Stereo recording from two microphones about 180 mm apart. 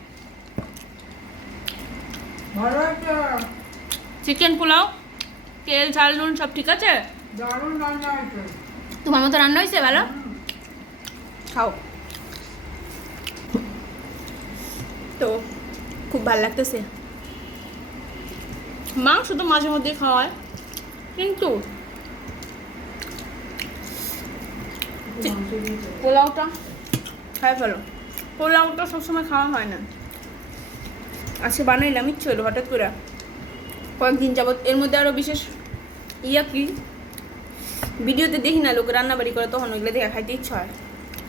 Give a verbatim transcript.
Chicken pulao তেল ঝাল নুন সব ঠিক আছে? দারুণ রান্না হয়েছে। তোমার মতো রান্না হয়েছে? ভালো, খাও। তো খুব ভালো লাগতেছে। মাংস তো মাঝে মধ্যে খাওয়ায়, কিন্তু পোলাওটা খাই ফেলো। পোলাওটা সবসময় খাওয়া হয় না, আজকে বানাইলাম ইচ্ছে হলো হঠাৎ করে কয়েকদিন যাবত। এর মধ্যে আরও বিশেষ ইয়া কি ভিডিওতে দেখি না লোক রান্নাবাড়ি করে, তখন ওইগুলো দেখে খাইতে ইচ্ছা হয়।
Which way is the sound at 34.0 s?
15° left (ahead or behind).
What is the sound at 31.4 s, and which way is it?
A woman's voice, 15° left (ahead or behind).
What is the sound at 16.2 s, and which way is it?
A woman's voice, 10° left (ahead or behind).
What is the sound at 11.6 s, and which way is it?
Speech, 5° right (ahead or behind).